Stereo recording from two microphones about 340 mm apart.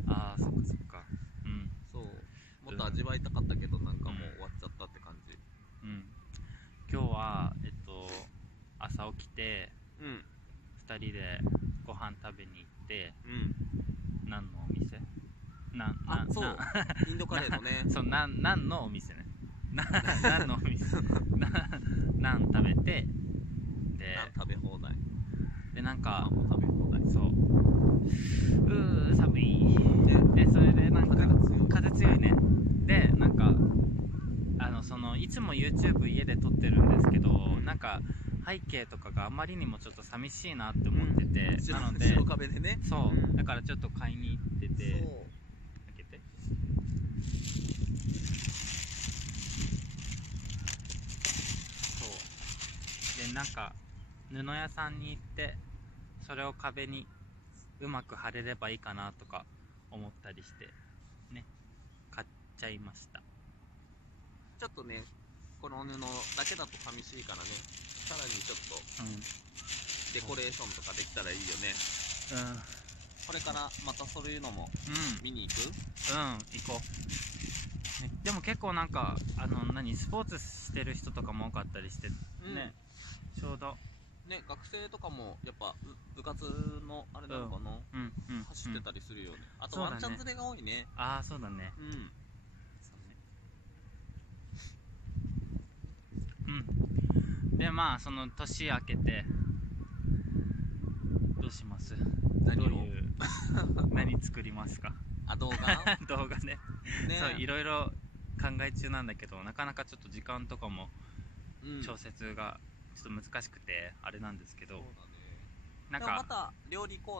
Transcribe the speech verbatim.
ああそっかそっか。うんそうもっと味わいたかったけど、なんかもう終わっちゃったって感じ。うん、うん、今日はえっと朝起きて、うん、ふたりでご飯食べに行って、うん、何のお店ななあそうインドカレーのねそうな何のお店ねな何のお店な何食べてで何食べ放題でなんか何も食べ放題そううー寒いで, でそれでなんか風強いねでなんかあのそのいつも YouTube 家で撮ってるんですけど、うん、なんか背景とかがあまりにもちょっと寂しいなって思ってて、うん、なので後ろ壁でねそう、うん、だからちょっと買いに行ってて開けてそうでなんか布屋さんに行ってそれを壁にうまく貼れればいいかなとか思ったりしてね買っちゃいました。ちょっとねこの布だけだと寂しいからねさらにちょっと、うん、デコレーションとかできたらいいよね。うんこれからまたそういうのも見に行く？うん、うん、行こう、ね、でも結構なんかあの何スポーツしてる人とかも多かったりして、うん、ねちょうどね学生とかもやっぱ部活のあれなのかな、うんうん、走ってたりするよね、うん、あとワンちゃん連れが多いね。ああそうだねうんうんでまあその年明けてどうします？何をどういう何作りますか？あ動画動画ねねそういろいろ考え中なんだけどなかなかちょっと時間とかも調節がちょっと難しくてあれなんですけど、そうだね、なんかまた料理コー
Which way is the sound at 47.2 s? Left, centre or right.
Centre.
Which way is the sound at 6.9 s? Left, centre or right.
Centre.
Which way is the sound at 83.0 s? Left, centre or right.
Centre.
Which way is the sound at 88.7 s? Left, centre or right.
Centre.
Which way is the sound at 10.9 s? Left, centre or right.
Centre.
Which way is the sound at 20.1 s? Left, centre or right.
Centre.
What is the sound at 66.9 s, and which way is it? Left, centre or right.
Speech, centre.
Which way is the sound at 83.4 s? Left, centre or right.
Centre.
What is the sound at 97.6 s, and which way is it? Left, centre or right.
Speech, centre.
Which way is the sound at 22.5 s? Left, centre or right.
Centre.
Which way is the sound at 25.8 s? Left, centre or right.
Centre.